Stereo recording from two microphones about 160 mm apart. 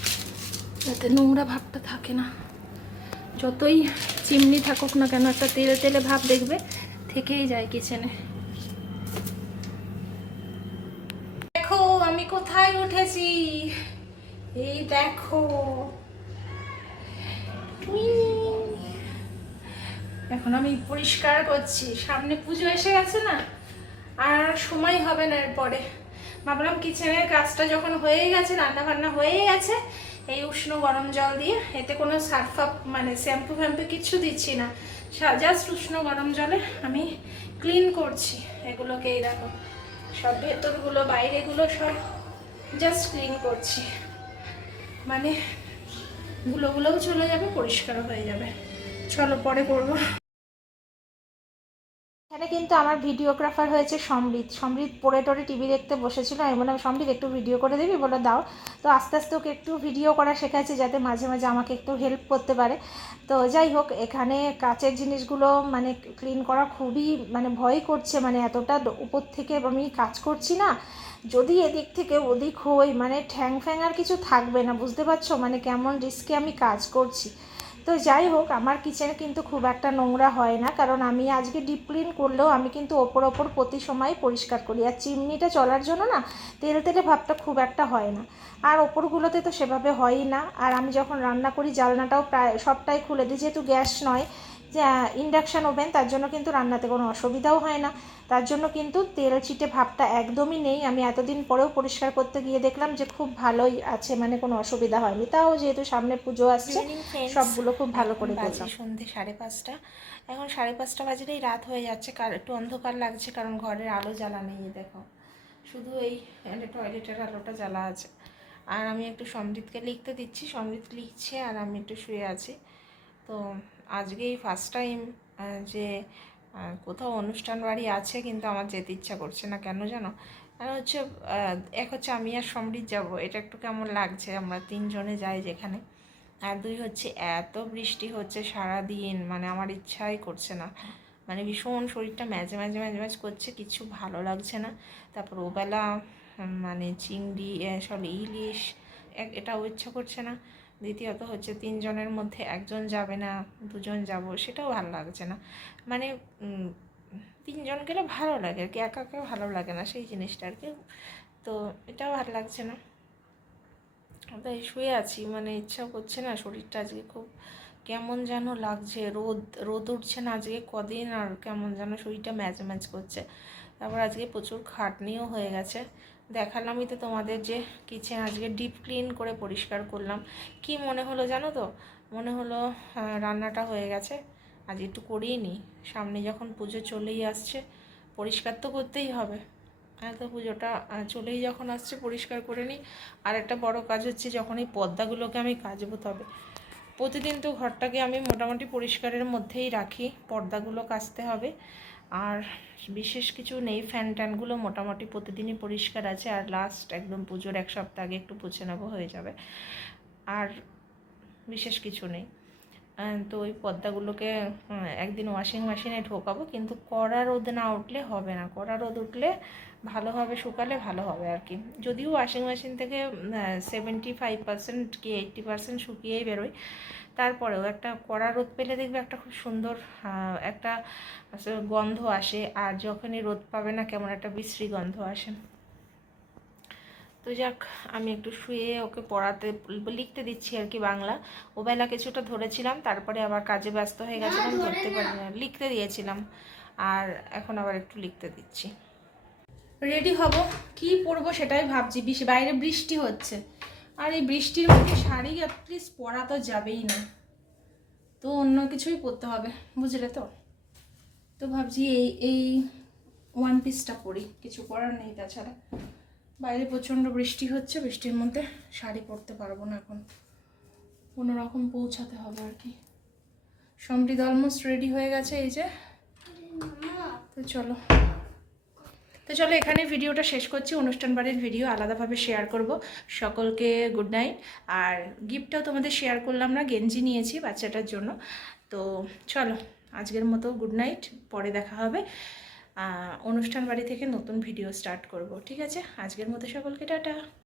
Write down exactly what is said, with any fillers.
যাতে নোংরা ভাবটা থাকে না। যতই চিমনি থাকুক না কেন একটা তেলে তেলে ভাব দেখবে থেকেই যায় কিচেনে। দেখো আমি কোথায় উঠেছি, এই দেখো। এখন আমি পরিষ্কার করছি, সামনে পুজো এসে গেছে না, আর সময় হবে না এরপরে। ভাবলাম কিচেনের কাজটা যখন হয়ে গেছে, রান্না বান্না হয়ে গেছে, এই উষ্ণ গরম জল দিয়ে, এতে কোনো সার্ফ মানে শ্যাম্পু ফ্যাম্পু কিছু দিচ্ছি না, জাস্ট উষ্ণ গরম জলে আমি ক্লিন করছি এগুলোকে। এই দেখো সব ভেতরগুলো বাইরেগুলো সব জাস্ট ক্লিন করছি, মানে গুলোগুলোও চলে যাবে, পরিষ্কার হয়ে যাবে। চলো পরে করবো। এখানে কিন্তু আমার ভিডিওগ্রাফার হয়েছে সমৃদ্ধ। সমৃদ্ধ পড়ে টরে টিভি দেখতে বসেছিল, আমি বললাম সমৃদ্ধ একটু ভিডিও করে দিবি, বলে দাও। তো আস্তে আস্তে ওকে একটু ভিডিও করা শেখাচ্ছি যাতে মাঝে মাঝে আমাকে একটু হেল্প করতে পারে। তো যাই হোক, এখানে কাচের জিনিসগুলো মানে ক্লিন করা খুবই মানে ভয় করছে, মানে এতটা উপর থেকে আমি কাজ করছি না, যদি এদিক থেকে ওদিক হই মানে ঠ্যাং ফ্যাং আর কিছু থাকবে না, বুঝতে পারছো মানে কেমন রিস্কে আমি কাজ করছি। তো যাই হোক, আমার কিচেনে কিন্তু খুব একটা নোংরা হয় না, কারণ আমি আজকে ডিপ ক্লিন করলেও আমি কিন্তু ওপর ওপর প্রতি সময় পরিষ্কার করি। আর চিমনিটা চলার জন্য না তেল তেলে ভাবটা খুব একটা হয় না, আর ওপরগুলোতে তো সেভাবে হয়ই না। আর আমি যখন রান্না করি জানলাটাও প্রায় সবটাই খুলে দিই, যেহেতু গ্যাস নয়, যে ইন্ডাকশান ওভেন, তার জন্য কিন্তু রান্নাতে কোনো অসুবিধাও হয় না, তার জন্য কিন্তু তেল চিটে ভাবটা একদমই নেই। আমি এতদিন পরেও পরিষ্কার করতে গিয়ে দেখলাম যে খুব ভালোই আছে, মানে কোনো অসুবিধা হয়নি। তাও যেহেতু সামনে পুজো আসছে সবগুলো খুব ভালো করে করলাম। সন্ধ্যে সাড়ে পাঁচটা, এখন সাড়ে পাঁচটা বাজলেই রাত হয়ে যাচ্ছে, একটু অন্ধকার লাগছে কারণ ঘরের আলো জ্বালা নেই, দেখো শুধু এই টয়লেটের আলোটা জ্বালা আছে। আর আমি একটু সমৃদ্ধকে লিখতে দিচ্ছি, সমৃদ্ধ লিখছে আর আমি একটু শুয়ে আছি। তো আজকেই ফার্স্ট টাইম যে কোথাও অনুষ্ঠান বাড়ি আছে, কিন্তু আমার যেতে ইচ্ছা করছে না, কেন জানো? কারণ হচ্ছে এক হচ্ছে আমি আর সমৃদ্ধ যাবো, এটা একটু কেমন লাগছে, আমরা তিনজনে যাই যেখানে। আর দুই হচ্ছে এত বৃষ্টি হচ্ছে সারাদিন, মানে আমার ইচ্ছাই করছে না, মানে ভীষণ শরীরটা ম্যাজে ম্যাজে ম্যাজে ম্যাজ করছে, কিছু ভালো লাগছে না। তারপর ওবেলা মানে চিংড়ি সব ইলিশ, এক এটাও ইচ্ছা করছে না। দ্বিতীয়ত হচ্ছে তিনজনের মধ্যে একজন যাবে না, দুজন যাব, সেটাও ভালো লাগছে না। মানে তিনজন গেলে ভালো লাগে আর কি, একা একা ভালো লাগে না সেই জিনিসটা আর কি। তো এটাও ভালো লাগছে না, তাই শুয়ে আছি, মানে ইচ্ছা করছে না। শরীরটা আজকে খুব কেমন যেন লাগছে, রোদ রোদ উঠছে না আজকে কদিন, আর কেমন যেন শরীরটা ম্যাচ ম্যাচ করছে। তারপর আজকে প্রচুর খাটনিও হয়ে গেছে। দেখালামই তো তোমাদের যে কিচেন আজকে ডিপ ক্লিন করে পরিষ্কার করলাম। কি মনে হলো জানো তো? মনে হলো রান্নাটা হয়ে গেছে, আজ একটু করেই নিই, সামনে যখন পুজো চলেই আসছে পরিষ্কার তো করতেই হবে। হ্যাঁ, তো পুজোটা চলেই যখন আসছে পরিষ্কার করে নিই। আর একটা বড় কাজ হচ্ছে, যখন এই পর্দাগুলোকে আমি কাচবো, তবে প্রতিদিন তো ঘরটাকে আমি মোটামুটি পরিষ্কারের মধ্যেই রাখি, পর্দাগুলো কাচতে হবে। আর বিশেষ কিছু নেই, ফ্যান ট্যানগুলো মোটামুটি প্রতিদিনই পরিষ্কার আছে। আর লাস্ট একদম পুজোর এক সপ্তাহ আগে একটু পুছে নেবো, হয়ে যাবে। আর বিশেষ কিছু নেই। তো ওই পর্দাগুলোকে একদিন ওয়াশিং মেশিনে ঢোকাবো, কিন্তু কড়া রোদ না উঠলে হবে না, কড়া রোদ উঠলে ভালোভাবে শুকালে ভালো হবে আর কি। যদিও ওয়াশিং মেশিন থেকে সেভেন্টি ফাইভ পার্সেন্ট কি এইট্টি পার্সেন্ট শুকিয়েই বেরোয়, তারপরেও একটা কড়া রোদ পেলে দেখবে একটা খুব সুন্দর একটা গন্ধ আসে। আর যখনই রোদ পাবে না কেমন একটা বিশ্রী গন্ধ আসে। তো যাক, আমি একটু শুয়ে ওকে পড়াতে লিখতে দিচ্ছি আর কি বাংলা। ওবেলা কিছুটা ধরেছিলাম, তারপরে আবার কাজে ব্যস্ত হয়ে গেছিলাম, ধরতে পারি না, লিখতে দিয়েছিলাম। আর এখন আবার একটু লিখতে দিচ্ছি। রেডি হব, কি পরবো সেটাই ভাবছি। বাইরে বৃষ্টি হচ্ছে, আর এই বৃষ্টির মধ্যে শাড়ি অ্যাটলিস্ট পরা তো যাবেই না, তো অন্য কিছুই পরতে হবে, বুঝলে তো। তো ভাবছি এই এই ওয়ান পিসটা পরি, কিছু পরার নেই। তাছাড়া বাইরে প্রচণ্ড বৃষ্টি হচ্ছে, বৃষ্টির মধ্যে শাড়ি পরতে পারবো না, এখন কোনো রকম পৌঁছাতে হবে আর কি। সমৃদ্ধ অলমোস্ট রেডি হয়ে গেছে, এই যে। তো চলো তো চলো এখানে ভিডিওটা শেষ করছি। অনুষ্ঠান বাড়ির ভিডিও আলাদাভাবে শেয়ার করব। সকলকে গুড নাইট। আর গিফটটাও তোমাদের শেয়ার করলাম না, গেঞ্জি নিয়েছি বাচ্চাটার জন্য। তো চলো আজকের মতো গুড নাইট, পরে দেখা হবে। অনুষ্ঠান বাড়ি থেকে নতুন ভিডিও স্টার্ট করব, ঠিক আছে? আজকের মতো সকলকে টাটা।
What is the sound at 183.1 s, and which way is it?
Speech, 10° left (ahead or behind).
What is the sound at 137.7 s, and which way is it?
Speech, 10° left (ahead or behind).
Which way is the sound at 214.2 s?
10° left (ahead or behind).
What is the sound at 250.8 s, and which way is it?
A woman's voice, centre (ahead or behind).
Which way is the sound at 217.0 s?
5° left (ahead or behind).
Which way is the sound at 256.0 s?
Centre (ahead or behind).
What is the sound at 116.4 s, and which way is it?
A woman's voice, 45° right (ahead or behind).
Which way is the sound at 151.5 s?
5° left (ahead or behind).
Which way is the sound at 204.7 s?
Centre (ahead or behind).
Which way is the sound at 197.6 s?
5° left (ahead or behind).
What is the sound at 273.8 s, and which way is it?
A woman's voice, 5° left (ahead or behind).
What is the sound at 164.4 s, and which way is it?
Speech, 10° left (ahead or behind).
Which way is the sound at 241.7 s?
50° right (ahead or behind).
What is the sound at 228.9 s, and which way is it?
A woman's voice, 10° left (ahead or behind).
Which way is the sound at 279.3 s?
5° left (ahead or behind).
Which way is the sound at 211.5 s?
10° left (ahead or behind).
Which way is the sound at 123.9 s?
5° left (ahead or behind).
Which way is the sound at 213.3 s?
45° right (ahead or behind).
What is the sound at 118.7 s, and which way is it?
A woman's voice, 5° left (ahead or behind).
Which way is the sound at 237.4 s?
10° left (ahead or behind).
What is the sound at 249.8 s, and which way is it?
A woman's voice, 10° left (ahead or behind).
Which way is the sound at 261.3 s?
10° left (ahead or behind).